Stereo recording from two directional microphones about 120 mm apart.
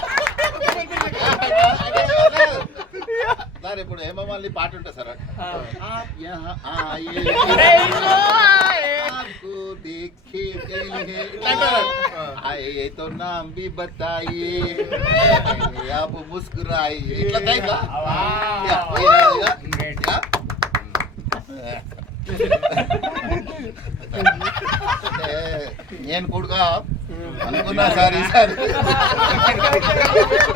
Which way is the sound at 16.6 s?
45° right (ahead or behind).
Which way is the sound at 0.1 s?
5° left (ahead or behind).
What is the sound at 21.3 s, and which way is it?
Chopping, 45° right (ahead or behind).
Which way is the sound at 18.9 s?
40° right (ahead or behind).